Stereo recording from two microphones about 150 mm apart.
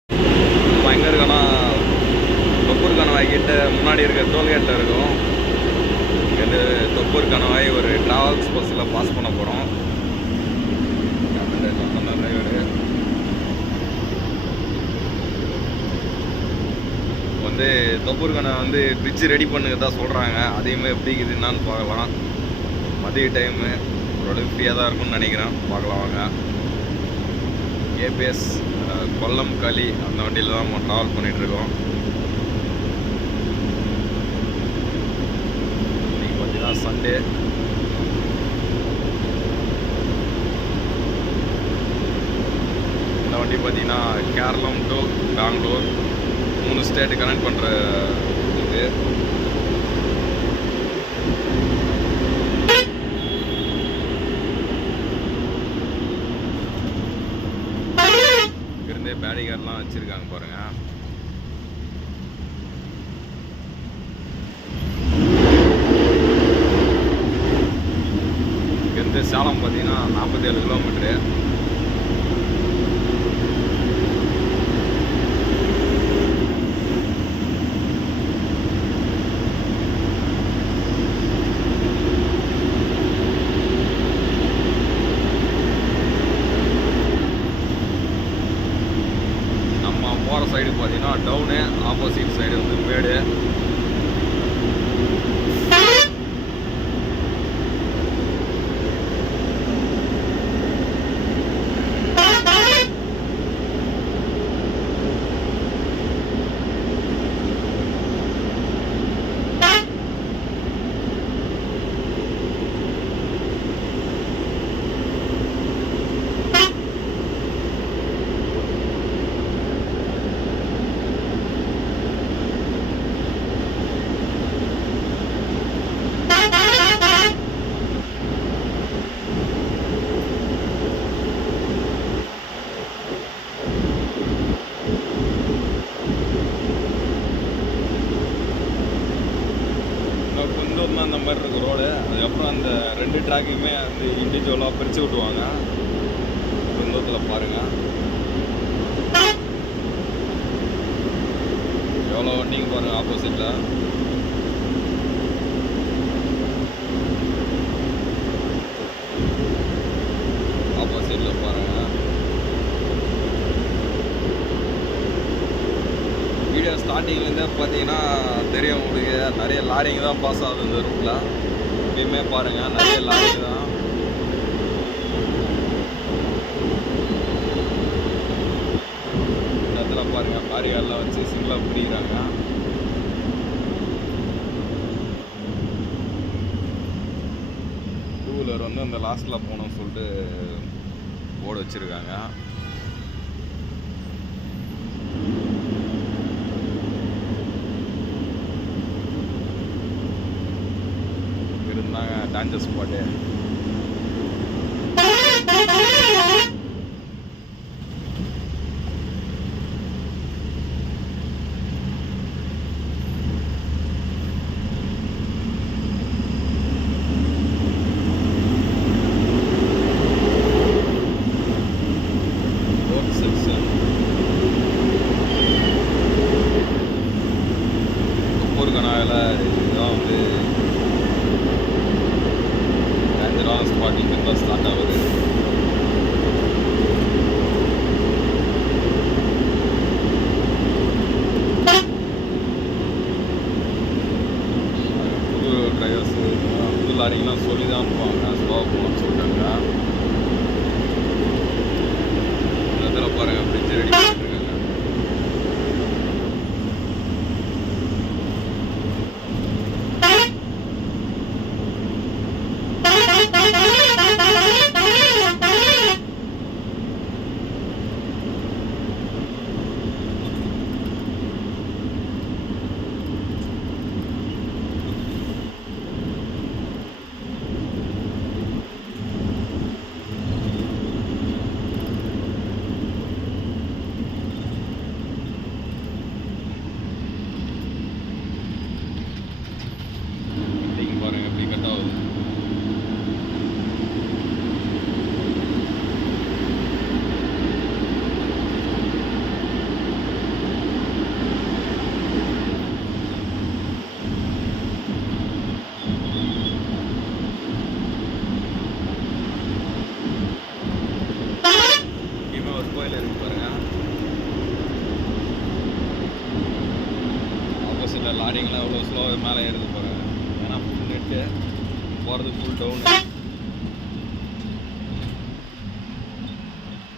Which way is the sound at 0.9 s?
15° left (ahead or behind).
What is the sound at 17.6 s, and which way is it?
Speech, 20° left (ahead or behind).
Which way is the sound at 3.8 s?
15° left (ahead or behind).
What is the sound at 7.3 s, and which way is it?
Speech, 15° left (ahead or behind).